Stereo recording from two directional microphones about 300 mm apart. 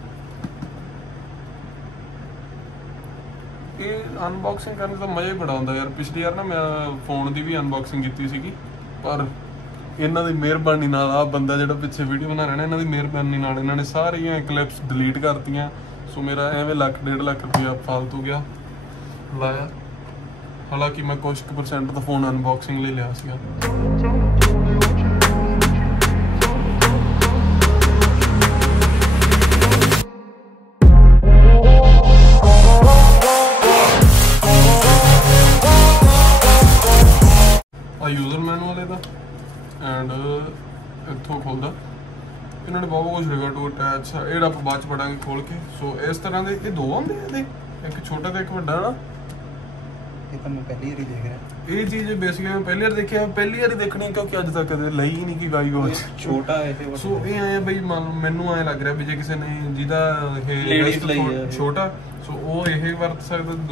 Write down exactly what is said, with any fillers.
ਇਹ ਅਨਬਾਕਸਿੰਗ ਕਰਨ ਦਾ ਮਜ਼ਾ ਹੀ ਬੜਾ ਆਉਂਦਾ ਯਾਰ। ਪਿਛਲੀ ਵਾਰ ਨਾ ਮੈਂ ਫੋਨ ਦੀ ਵੀ ਅਨਬਾਕਸਿੰਗ ਕੀਤੀ ਸੀਗੀ, ਪਰ ਇਹਨਾਂ ਦੀ ਮਿਹਰਬਾਨੀ ਨਾਲ ਆਹ ਬੰਦਾ ਜਿਹੜਾ ਪਿੱਛੇ ਵੀਡੀਓ ਬਣਾ ਰਿਹਾ ਨਾ, ਇਹਨਾਂ ਦੀ ਮਿਹਰਬਾਨੀ ਨਾਲ ਇਹਨਾਂ ਨੇ ਸਾਰੀਆਂ ਕਲਿੱਪਸ ਡਿਲੀਟ ਕਰਤੀਆਂ। ਸੋ ਮੇਰਾ ਐਵੇਂ ਲੱਖ ਡੇਢ ਲੱਖ ਰੁਪਇਆ ਫਾਲਤੂ ਗਿਆ ਲਾਇਆ। ਹਾਲਾਂਕਿ ਮੈਂ ਕੁਛ ਕੁ ਪਰਸੈਂਟ ਦਾ ਫੋਨ ਅਨਬਾਕਸਿੰਗ ਲਈ ਲਿਆ ਸੀਗਾ। ਆ ਯੂਜ਼ਰ ਮੈਨੂਅਲ ਇਹਦਾ ਐਂਡ ਇੱਥੋਂ ਖੋਲਦਾ ਇਹਨਾਂ ਨੇ ਬਹੁਤ ਕੁਝ ਰਿਗਾ ਟੂ ਅਟੈਚ। ਇਹ ਆਪਾਂ ਬਾਅਦ ਚ ਪੜਾਂਗੇ ਖੋਲ ਕੇ। ਸੋ ਇਸ ਤਰ੍ਹਾਂ ਦੇ ਇਹ ਦੋ ਆਉਂਦੇ ਇਹਦੇ, ਇੱਕ ਛੋਟਾ ਤੇ ਇੱਕ ਵੱਡਾ ਨਾ। ਇਹ ਤਾਂ ਮੈਂ ਪਹਿਲੀ ਵਾਰੀ ਦੇਖ ਰਿਹਾ ਇਹ ਚੀਜ਼। ਬੇਸਿਕਲੀ ਮੈਂ ਪਹਿਲੀ ਵਾਰ ਦੇਖਿਆ, ਪਹਿਲੀ ਵਾਰ ਦੇਖਣੀ ਕਿਉਂਕਿ ਅੱਜ ਤੱਕ ਕਦੇ ਲਈ ਹੀ ਨਹੀਂ ਕਿ ਵਾਈ ਵਾਚ ਛੋਟਾ ਇਹ। ਸੋ ਇਹ ਆਇਆ ਬਈ ਮੈਨੂੰ ਐਂ ਲੱਗ ਰਿਹਾ ਵੀ ਜੇ ਕਿਸੇ ਨੇ ਜਿਹਦਾ ਇਹ ਛੋਟਾ, ਸੋ ਉਹ ਇਹ ਵਰਤ ਸਕਦਾ।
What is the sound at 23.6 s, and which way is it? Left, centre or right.
Music, centre.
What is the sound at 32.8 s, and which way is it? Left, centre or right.
Music, centre.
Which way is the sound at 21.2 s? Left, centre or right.
Centre.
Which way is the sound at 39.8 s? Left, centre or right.
Centre.